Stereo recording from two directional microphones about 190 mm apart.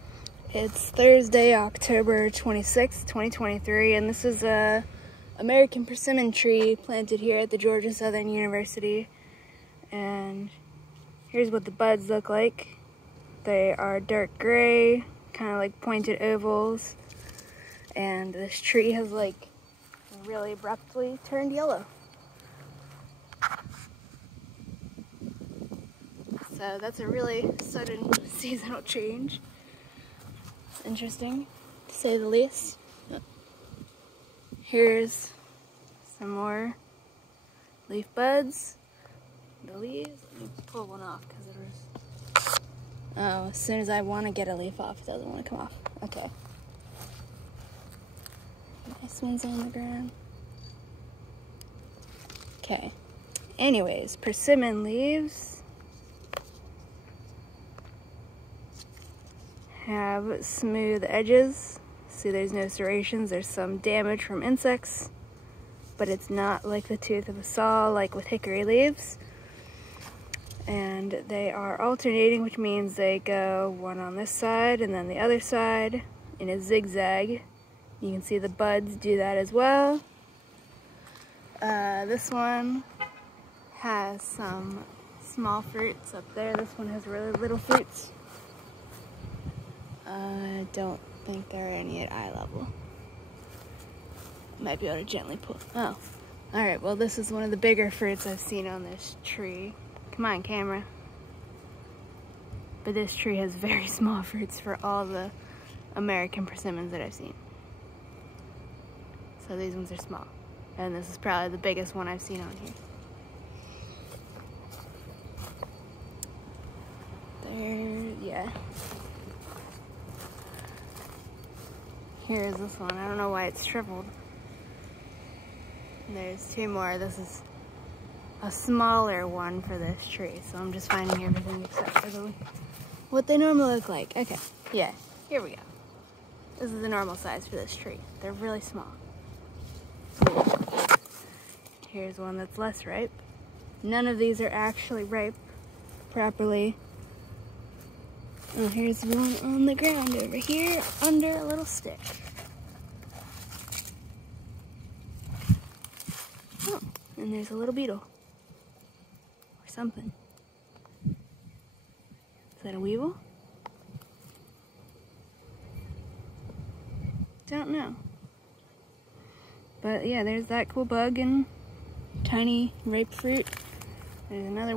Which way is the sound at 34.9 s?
10° right (ahead or behind).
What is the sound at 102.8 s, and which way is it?
A woman's voice, 10° right (ahead or behind).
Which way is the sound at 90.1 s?
25° right (ahead or behind).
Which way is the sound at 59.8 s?
10° right (ahead or behind).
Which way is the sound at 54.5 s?
5° right (ahead or behind).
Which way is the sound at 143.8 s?
25° right (ahead or behind).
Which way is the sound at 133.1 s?
20° right (ahead or behind).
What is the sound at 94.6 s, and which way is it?
Speech, 25° right (ahead or behind).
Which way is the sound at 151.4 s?
10° right (ahead or behind).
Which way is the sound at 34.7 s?
25° right (ahead or behind).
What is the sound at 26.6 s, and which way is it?
Speech, 5° right (ahead or behind).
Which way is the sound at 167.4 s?
10° right (ahead or behind).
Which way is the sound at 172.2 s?
25° right (ahead or behind).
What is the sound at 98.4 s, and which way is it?
A woman's voice, 5° right (ahead or behind).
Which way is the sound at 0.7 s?
35° right (ahead or behind).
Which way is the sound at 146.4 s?
40° right (ahead or behind).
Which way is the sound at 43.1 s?
40° right (ahead or behind).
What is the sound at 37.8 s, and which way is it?
Speech, 5° right (ahead or behind).